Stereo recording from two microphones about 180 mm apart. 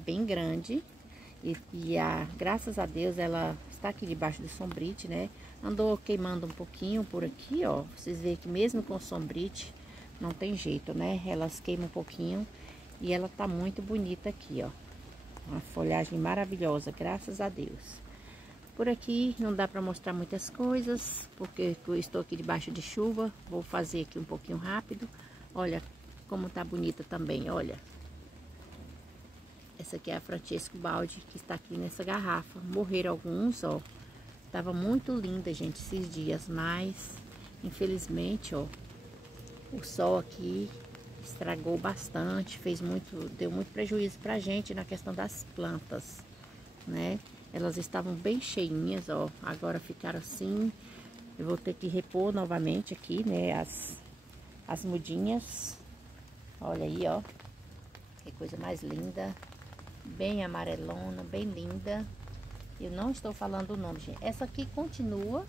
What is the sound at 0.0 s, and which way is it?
Speech, 5° right (ahead or behind).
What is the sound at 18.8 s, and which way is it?
Speech, 5° right (ahead or behind).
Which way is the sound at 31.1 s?
10° right (ahead or behind).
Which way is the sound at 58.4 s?
Centre (ahead or behind).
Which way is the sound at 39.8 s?
Centre (ahead or behind).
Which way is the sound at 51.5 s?
10° right (ahead or behind).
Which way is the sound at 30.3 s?
15° left (ahead or behind).